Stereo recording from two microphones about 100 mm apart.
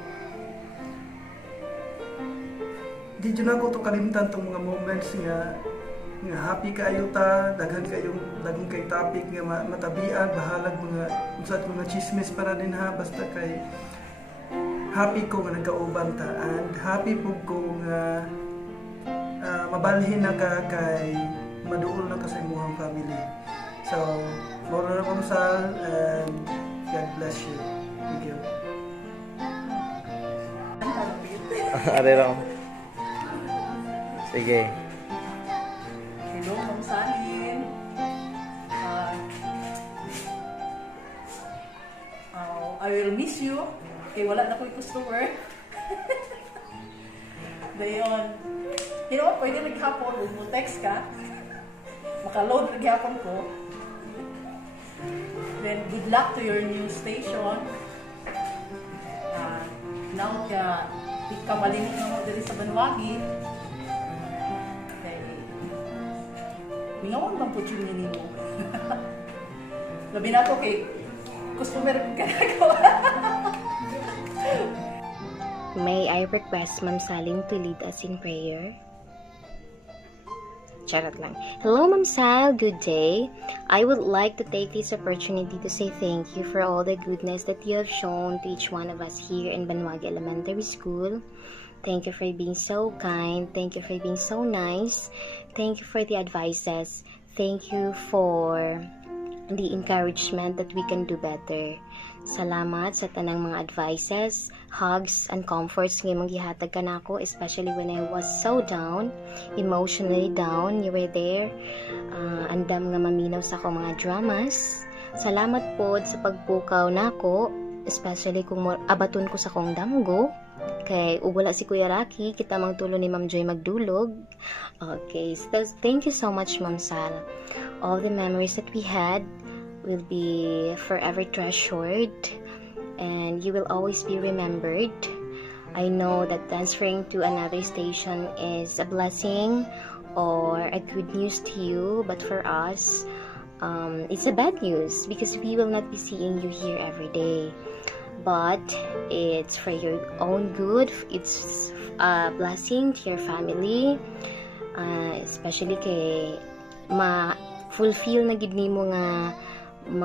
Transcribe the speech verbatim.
Di dyan ako to kalimtan itong mga moments nga nga happy kayo ta, daghan kayong daghan kay topic nga matabian, bahalag mga unsad mga chismis para din ha, basta kay happy ko nga nagkauban ta, and happy po ko nga uh, mabalhin na ka kay maduol na ka sa imong family. So, Moro Ramsal, and God bless you. Thank you. Are lang. Sige. Hello, Ma'am Salin. Uh, uh, I will miss you. Eh, wala na ko yung customer. Dayon. You know, pwede naghapon, huwag mo text ka. Makaload naghapon ko. Then, good luck to your new station. Uh, now, ka, di ka malimot na mo dali sa Banwagi. Mingawan bang po yung nini mo? Labi na po kay customer ka na. May I request Ma'am Saling to lead us in prayer? Charot lang. Hello, Ma'am Sal. Good day. I would like to take this opportunity to say thank you for all the goodness that you have shown to each one of us here in Banwagi Elementary School. Thank you for being so kind. Thank you for being so nice. Thank you for the advices. Thank you for the encouragement that we can do better. Salamat sa tanang mga advices, hugs, and comforts nga manggihatag ka na ako, especially when I was so down, emotionally down. You were there. Uh, andam nga maminaw sa ako mga dramas. Salamat po sa pagpukaw na ako, especially kung abaton ko sa kong damgo. Kay wala si Kuya Rocky, kita magtulo ni Ma'am Joy magdulog. Okay, so thank you so much, Ma'am Sal. All the memories that we had will be forever treasured, and you will always be remembered. I know that transferring to another station is a blessing or a good news to you, but for us, um, it's a bad news because we will not be seeing you here every day. But it's for your own good. It's a blessing to your family, uh, especially kay ma-fulfill na gid nimo nga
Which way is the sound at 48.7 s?
25° right (ahead or behind).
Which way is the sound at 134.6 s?
45° right (ahead or behind).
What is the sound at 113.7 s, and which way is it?
Music, 60° right (ahead or behind).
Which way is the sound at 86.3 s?
50° right (ahead or behind).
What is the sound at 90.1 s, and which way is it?
Speech, 50° right (ahead or behind).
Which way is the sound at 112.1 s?
15° right (ahead or behind).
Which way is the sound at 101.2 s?
55° right (ahead or behind).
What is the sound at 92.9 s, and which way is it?
A woman's voice, 65° right (ahead or behind).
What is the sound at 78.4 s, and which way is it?
Speech, 55° right (ahead or behind).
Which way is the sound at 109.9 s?
55° right (ahead or behind).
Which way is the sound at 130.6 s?
60° right (ahead or behind).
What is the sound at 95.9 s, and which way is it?
A woman's voice, 60° right (ahead or behind).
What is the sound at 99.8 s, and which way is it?
A woman's voice, 60° right (ahead or behind).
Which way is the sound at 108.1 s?
15° right (ahead or behind).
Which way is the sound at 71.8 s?
25° right (ahead or behind).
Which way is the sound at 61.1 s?
5° right (ahead or behind).